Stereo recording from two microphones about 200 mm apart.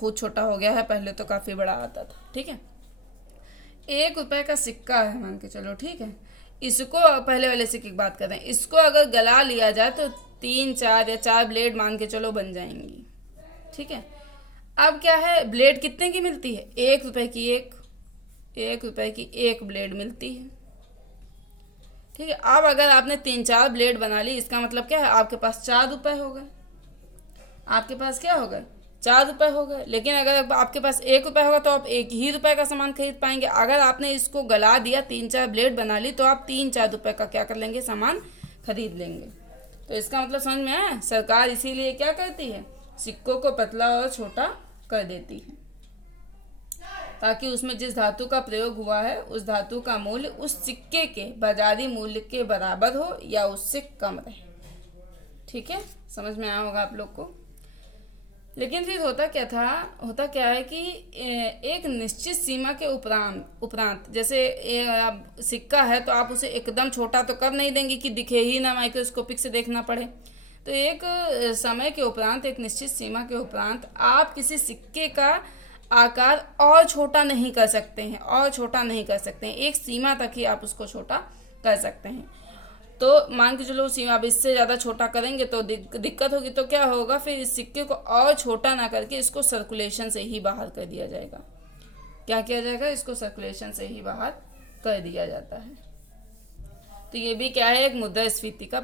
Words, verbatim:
खुद छोटा हो गया है, पहले तो काफ़ी बड़ा आता था। ठीक है, एक रुपए का सिक्का है मान के चलो, ठीक है, इसको पहले वाले सिक्के की बात करते हैं, इसको अगर गला लिया जाए तो तीन चार या चार ब्लेड मान के चलो बन जाएंगी। ठीक है, अब क्या है, ब्लेड कितने की मिलती है, एक रुपए की एक एक रुपए की एक ब्लेड मिलती है। ठीक है, अब अगर आपने तीन चार ब्लेड बना ली, इसका मतलब क्या है, आपके पास चार रुपए हो गए, आपके पास क्या हो गए, चार रुपए हो गए। लेकिन अगर आपके पास एक रुपए होगा तो आप एक ही रुपए का सामान खरीद पाएंगे। अगर आपने इसको गला दिया, तीन चार ब्लेड बना ली, तो आप तीन चार रुपए का क्या कर लेंगे, सामान खरीद लेंगे। तो इसका मतलब समझ में आया, सरकार इसीलिए क्या करती है, सिक्कों को पतला और छोटा कर देती है, ताकि उसमें जिस धातु का प्रयोग हुआ है उस धातु का मूल्य उस सिक्के के बाजारी मूल्य के बराबर हो या उससे कम रहे। ठीक है, समझ में आया होगा आप लोग को। लेकिन फिर होता क्या था, होता क्या है कि एक निश्चित सीमा के उपरांत उपरांत जैसे आप सिक्का है तो आप उसे एकदम छोटा तो कर नहीं देंगे कि दिखे ही ना, माइक्रोस्कोपिक से देखना पड़े। तो एक समय के उपरांत, एक निश्चित सीमा के उपरांत आप किसी सिक्के का आकार और छोटा नहीं कर सकते हैं, और छोटा नहीं कर सकते हैं, एक सीमा तक ही आप उसको छोटा कर सकते हैं। तो मान के चलो सीमा, अब इससे ज़्यादा छोटा करेंगे तो दिक्कत होगी। तो क्या होगा, फिर इस सिक्के को और छोटा ना करके इसको सर्कुलेशन से ही बाहर कर दिया जाएगा। क्या किया जाएगा, इसको सर्कुलेशन से ही बाहर कर दिया जाता है। तो ये भी क्या है, एक मुद्रास्फीति का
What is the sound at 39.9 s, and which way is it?
Speech, 25° right (ahead or behind).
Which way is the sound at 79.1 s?
35° right (ahead or behind).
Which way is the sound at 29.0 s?
30° right (ahead or behind).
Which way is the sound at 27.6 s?
40° right (ahead or behind).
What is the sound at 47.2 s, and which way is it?
Speech, 30° right (ahead or behind).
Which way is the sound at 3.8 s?
40° right (ahead or behind).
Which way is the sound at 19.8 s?
40° right (ahead or behind).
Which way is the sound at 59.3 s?
40° right (ahead or behind).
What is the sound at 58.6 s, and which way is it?
Speech, 35° right (ahead or behind).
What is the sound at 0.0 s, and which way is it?
Speech, 45° right (ahead or behind).